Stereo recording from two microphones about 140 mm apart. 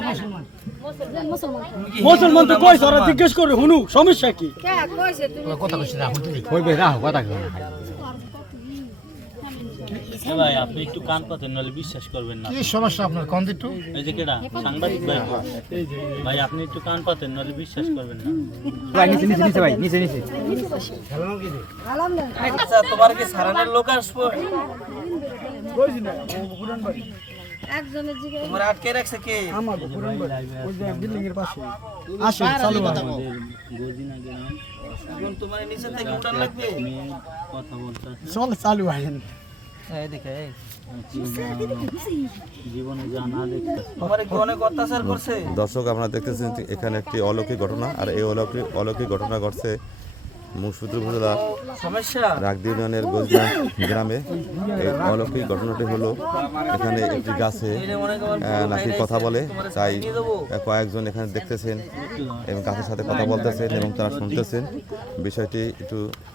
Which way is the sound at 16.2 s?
40° left (ahead or behind).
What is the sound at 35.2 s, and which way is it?
Speech, 85° right.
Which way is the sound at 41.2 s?
10° left (ahead or behind).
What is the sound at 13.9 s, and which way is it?
Speech, 40° left (ahead or behind).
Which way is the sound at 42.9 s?
30° right (ahead or behind).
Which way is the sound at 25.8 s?
10° left (ahead or behind).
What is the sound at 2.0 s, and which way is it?
Speech, 40° left (ahead or behind).